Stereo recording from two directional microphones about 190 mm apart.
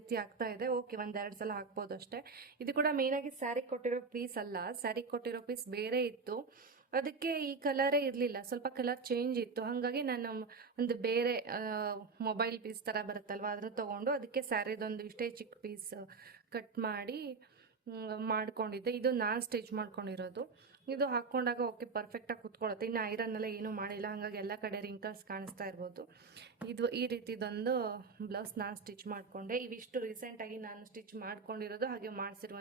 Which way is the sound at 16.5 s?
55° right (ahead or behind).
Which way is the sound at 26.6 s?
60° right (ahead or behind).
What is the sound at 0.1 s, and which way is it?
A woman's voice, 50° right (ahead or behind).